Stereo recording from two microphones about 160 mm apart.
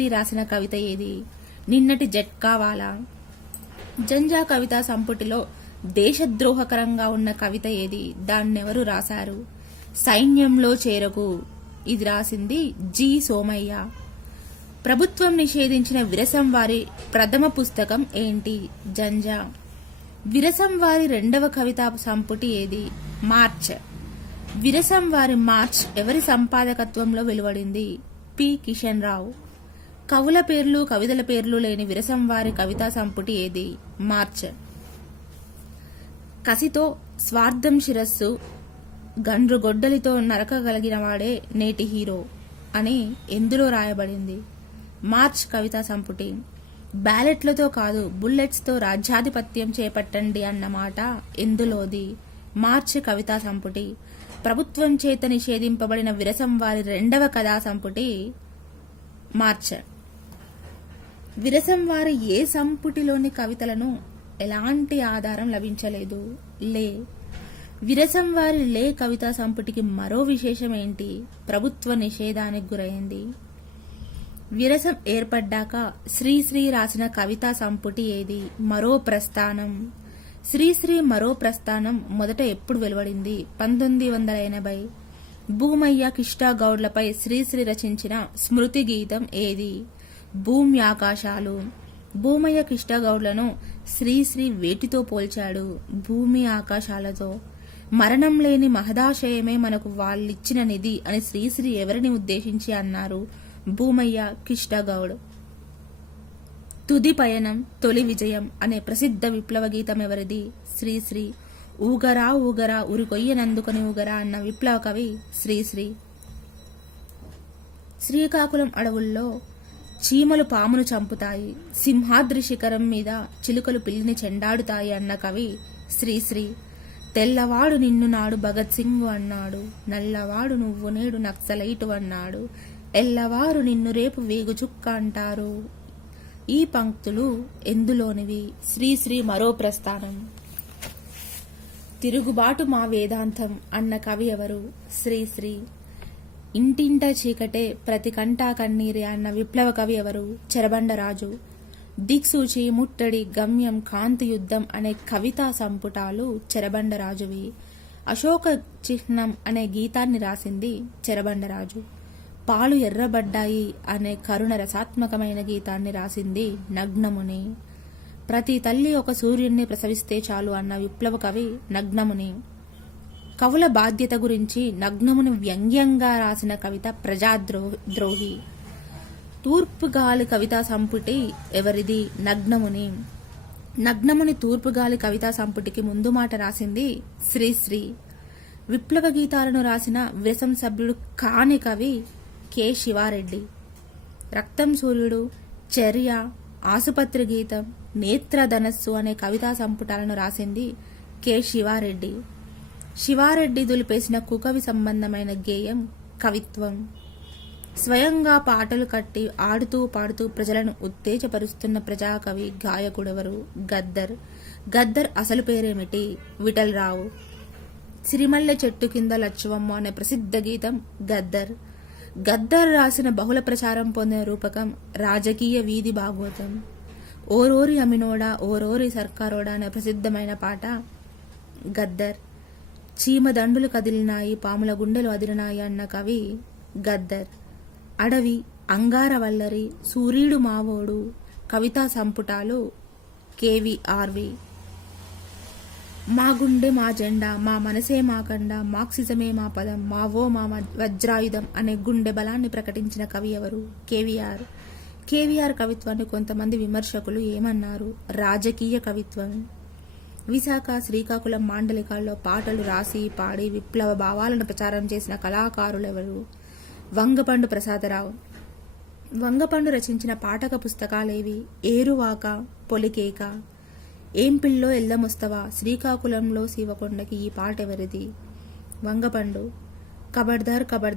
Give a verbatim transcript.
రాసిన కవిత ఏది? నిన్నటి జట్ కావాలా? జంజా కవితా సంపుటిలో దేశద్రోహకరంగా ఉన్న కవిత ఏది? దాన్నెవరు రాశారు? సైన్యంలో చేరకు, ఇది రాసింది జి సోమయ్య. ప్రభుత్వం నిషేధించిన విరసం వారి ప్రథమ పుస్తకం ఏంటి? జంజా. విరసం వారి రెండవ కవితా సంపుటి ఏది? మార్చ్. విరసం వారి మార్చ్ ఎవరి సంపాదకత్వంలో వెలువడింది? పి కిషన్ రావు. కవుల పేర్లు కవితల పేర్లు లేని విరసం వారి కవితా సంపుటి ఏది? మార్చ్. కసితో స్వార్థం శిరస్సు గండ్రు గొడ్డలితో నరకగలిగిన వాడే నేటి హీరో అని ఎందులో రాయబడింది? మార్చ్ కవితా సంపుటి. బ్యాలెట్లతో కాదు బుల్లెట్స్తో రాజ్యాధిపత్యం చేపట్టండి అన్నమాట ఎందులోది? మార్చ్ కవితా సంపుటి. ప్రభుత్వం చేత నిషేధింపబడిన విరసం వారి రెండవ కథా సంపుటి మార్చ్. విరసం వారి ఏ సంపుటిలోని కవితలను ఎలాంటి ఆధారం లభించలేదు? లే. విరసం వారి లే కవితా సంపుటికి మరో విశేషం ఏంటి? ప్రభుత్వ నిషేధానికి గురైంది. విరసం ఏర్పడ్డాక శ్రీశ్రీ రాసిన కవితా సంపుటి ఏది? మరో ప్రస్థానం. శ్రీశ్రీ మరో ప్రస్థానం మొదట ఎప్పుడు వెలువడింది? పంతొమ్మిది వందల ఎనభై. భూమయ్య కిష్టాగౌడ్లపై శ్రీశ్రీ రచించిన స్మృతి గీతం ఏది? భూమి ఆకాశాలు. భూమయ్య కిష్టాగౌడ్లను శ్రీశ్రీ వేటితో పోల్చాడు? భూమి ఆకాశాలతో. మరణం లేని మహదాశయమే మనకు వాళ్ళిచ్చిన నిధి అని శ్రీశ్రీ ఎవరిని ఉద్దేశించి అన్నారు? భూమయ్య కిష్టాగౌడ్. తుది పయనం తొలి విజయం అనే ప్రసిద్ధ విప్లవ గీతం ఎవరిది? శ్రీశ్రీ. ఊగరా ఊగరా ఉరికొయ్యనందుకొని ఊగరా అన్న విప్లవ కవి శ్రీశ్రీ. శ్రీకాకుళం అడవుల్లో చీమలు పామును చంపుతాయి, సింహాద్రి శిఖరం మీద చిలుకలు పిల్లిని చెండాడుతాయి అన్న కవి శ్రీశ్రీ. తెల్లవాడు నిన్ను నాడు భగత్ సింగ్ అన్నాడు, నల్లవాడు నువ్వు నేడు నక్సలైటు అన్నాడు, ఎల్లవారు నిన్ను రేపు వేగు చుక్క అంటారు. ఈ పంక్తులు ఎందులోనివి? శ్రీశ్రీ మరో ప్రస్థానం. తిరుగుబాటు మా వేదాంతం అన్న కవి ఎవరు? శ్రీశ్రీ. ఇంటింట చీకటే ప్రతి కంటా కన్నీరే అన్న విప్లవ కవి ఎవరు? చెరబండరాజు. దిక్సూచి ముట్టడి గమ్యం కాంతి యుద్ధం అనే కవితా సంపుటాలు చెరబండరాజువి. అశోక చిహ్నం అనే గీతాన్ని రాసింది చెరబండరాజు. పాలు ఎర్రబడ్డాయి అనే కరుణ రసాత్మకమైన గీతాన్ని రాసింది నగ్నముని. ప్రతి తల్లి ఒక సూర్యుడిని ప్రసవిస్తే చాలు అన్న విప్లవ కవి నగ్నముని. కవుల బాధ్యత గురించి నగ్నముని వ్యంగ్యంగా రాసిన కవిత ప్రజాద్రో ద్రోహి. తూర్పుగాలి కవితా సంపుటి ఎవరిది? నగ్నముని. నగ్నముని తూర్పుగాలి కవితా సంపుటికి ముందు మాట రాసింది శ్రీశ్రీ. విప్లవ గీతాలను రాసిన విరసం సభ్యుడు కాని కవి కె శివారెడ్డి. రక్తం సూర్యుడు, చర్య, ఆసుపత్రి గీతం, నేత్రధనస్సు అనే కవితా సంపుటాలను రాసింది కె శివారెడ్డి. శివారెడ్డి దులిపేసిన కుకవి సంబంధమైన గేయం కవిత్వం. స్వయంగా పాటలు కట్టి ఆడుతూ పాడుతూ ప్రజలను ఉత్తేజపరుస్తున్న ప్రజాకవి గాయకుడెవరు? గద్దర్. గద్దర్ అసలు పేరేమిటి? విఠల్ రావు. సిరిమల్లె చెట్టు కింద లచ్చవమ్మ అనే ప్రసిద్ధ గీతం గద్దర్. గద్దర్ రాసిన బహుళ ప్రచారం పొందిన రూపకం రాజకీయ వీధి భాగవతం. ఓరోరి అమినోడా ఓరోరి సర్కారోడా అనే ప్రసిద్ధమైన పాట గద్దర్. చీమదండులు కదిలినాయి పాముల గుండెలు అదిరినాయి అన్న కవి గద్దర్. అడవి, అంగారవల్లరి, సూర్యుడు మావోడు కవితా సంపుటాలు కేవీఆర్వి. మా గుండె మా జెండా, మా మనసే మా కండ, మార్క్సిజమే మా పదం, మావో మా వజ్రాయుధం అనే గుండె బలాన్ని ప్రకటించిన కవి ఎవరు? కేవీఆర్. కేవీఆర్ కవిత్వాన్ని కొంతమంది విమర్శకులు ఏమన్నారు? రాజకీయ కవిత్వం. విశాఖ, శ్రీకాకుళం మాండలికాల్లో పాటలు రాసి పాడి విప్లవ భావాలను ప్రచారం చేసిన కళాకారులెవరు? వంగపండు ప్రసాదరావు. వంగపండు రచించిన పాఠక పుస్తకాలేవి? ఏరువాక, పొలికేక. ఏం పిల్లో ఎల్లమొస్తవా, శ్రీకాకుళంలో శివకొండకి ఈ పాట ఎవరిది? వంగపండు. కబర్దార్ కబర్దార్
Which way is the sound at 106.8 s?
70° left (ahead or behind).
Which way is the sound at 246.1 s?
65° left (ahead or behind).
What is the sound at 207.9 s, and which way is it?
A woman's voice, 60° left (ahead or behind).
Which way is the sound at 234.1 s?
65° left (ahead or behind).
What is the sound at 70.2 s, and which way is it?
A woman's voice, 60° left (ahead or behind).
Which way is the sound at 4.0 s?
55° left (ahead or behind).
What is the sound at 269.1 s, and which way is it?
A woman's voice, 60° left (ahead or behind).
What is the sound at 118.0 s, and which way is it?
A woman's voice, 60° left (ahead or behind).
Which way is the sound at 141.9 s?
50° left (ahead or behind).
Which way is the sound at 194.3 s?
60° left (ahead or behind).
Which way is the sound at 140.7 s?
55° left (ahead or behind).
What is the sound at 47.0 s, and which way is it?
A woman's voice, 65° left (ahead or behind).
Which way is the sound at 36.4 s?
65° left (ahead or behind).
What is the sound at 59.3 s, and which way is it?
A woman's voice, 55° left (ahead or behind).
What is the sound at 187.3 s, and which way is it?
A woman's voice, 55° left (ahead or behind).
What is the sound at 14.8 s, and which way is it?
A woman's voice, 60° left (ahead or behind).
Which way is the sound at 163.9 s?
55° left (ahead or behind).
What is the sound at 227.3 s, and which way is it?
A woman's voice, 70° left (ahead or behind).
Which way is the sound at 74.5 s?
65° left (ahead or behind).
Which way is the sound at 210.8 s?
55° left (ahead or behind).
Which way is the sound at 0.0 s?
55° left (ahead or behind).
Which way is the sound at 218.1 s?
65° left (ahead or behind).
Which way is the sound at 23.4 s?
60° left (ahead or behind).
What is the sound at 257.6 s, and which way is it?
A woman's voice, 65° left (ahead or behind).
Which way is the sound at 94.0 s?
65° left (ahead or behind).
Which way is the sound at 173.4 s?
55° left (ahead or behind).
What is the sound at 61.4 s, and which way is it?
A woman's voice, 70° left (ahead or behind).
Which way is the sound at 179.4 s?
55° left (ahead or behind).